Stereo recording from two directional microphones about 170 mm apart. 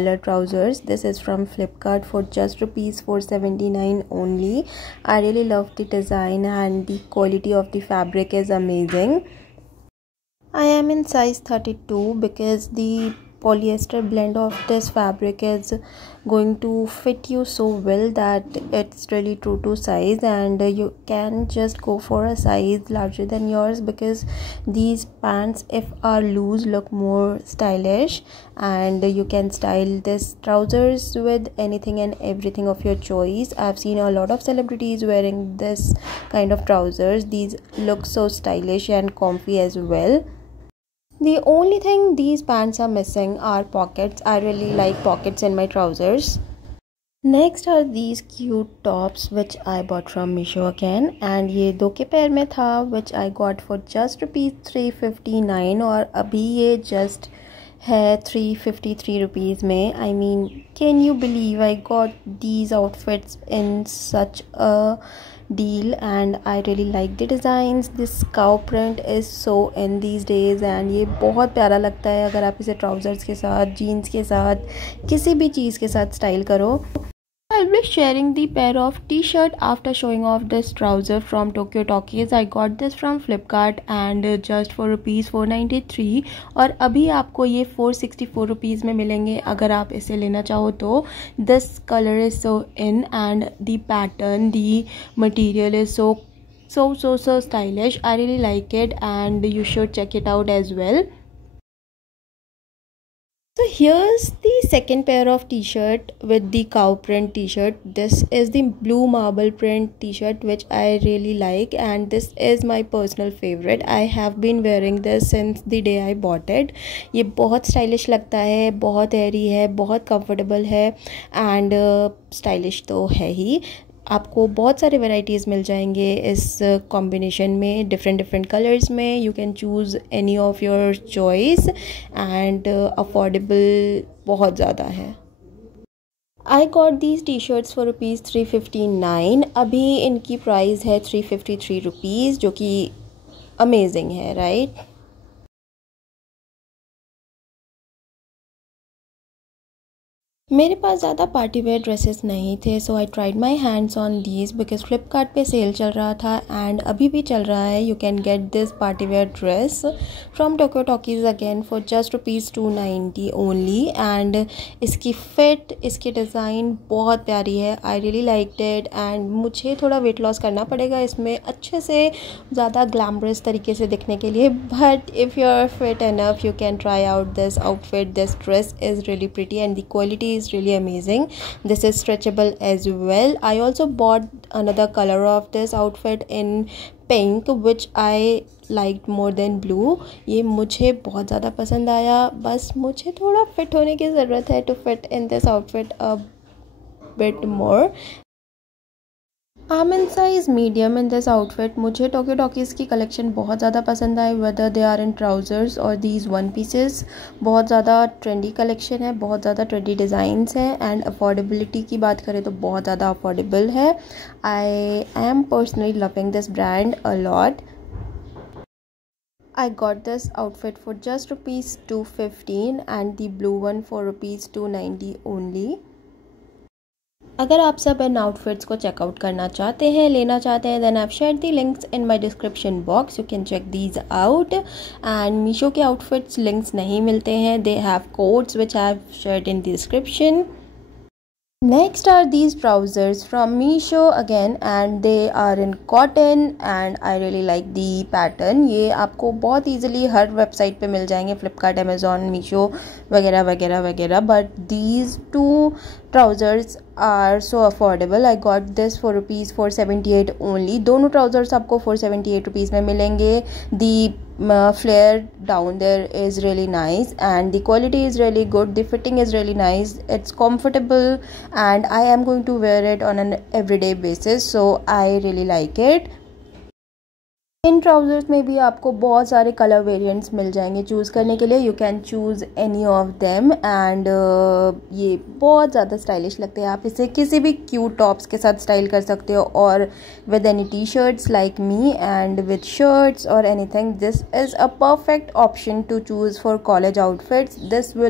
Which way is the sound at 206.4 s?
25° left (ahead or behind).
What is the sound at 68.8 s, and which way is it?
Speech, 25° left (ahead or behind).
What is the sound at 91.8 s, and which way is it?
A woman's voice, 20° left (ahead or behind).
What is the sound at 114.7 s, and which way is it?
A woman's voice, 45° left (ahead or behind).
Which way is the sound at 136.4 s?
45° left (ahead or behind).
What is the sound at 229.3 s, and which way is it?
A woman's voice, 25° left (ahead or behind).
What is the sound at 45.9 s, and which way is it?
Speech, 35° left (ahead or behind).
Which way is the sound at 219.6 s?
25° left (ahead or behind).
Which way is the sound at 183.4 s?
35° left (ahead or behind).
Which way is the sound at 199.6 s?
30° left (ahead or behind).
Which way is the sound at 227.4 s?
30° left (ahead or behind).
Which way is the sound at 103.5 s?
50° left (ahead or behind).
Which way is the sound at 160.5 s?
35° left (ahead or behind).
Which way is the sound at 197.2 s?
45° left (ahead or behind).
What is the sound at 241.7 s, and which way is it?
A woman's voice, 30° left (ahead or behind).